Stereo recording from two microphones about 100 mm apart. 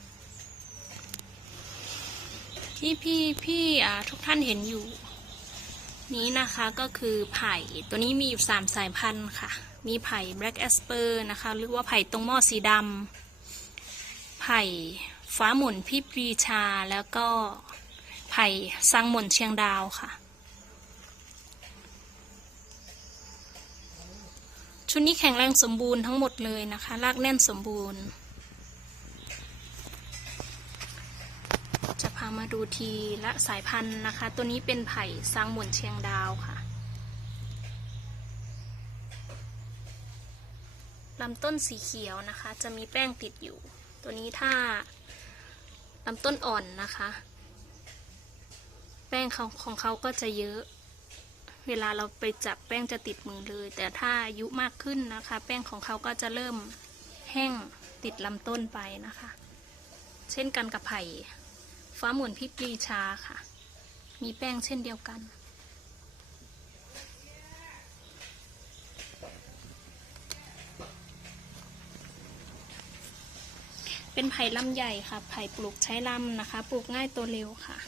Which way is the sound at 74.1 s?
Centre (ahead or behind).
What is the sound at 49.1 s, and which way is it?
A woman's voice, 5° left (ahead or behind).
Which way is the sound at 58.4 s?
15° left (ahead or behind).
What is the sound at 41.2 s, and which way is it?
A woman's voice, 15° left (ahead or behind).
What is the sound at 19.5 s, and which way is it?
Speech, centre (ahead or behind).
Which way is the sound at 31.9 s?
Centre (ahead or behind).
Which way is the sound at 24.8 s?
5° right (ahead or behind).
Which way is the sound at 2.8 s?
Centre (ahead or behind).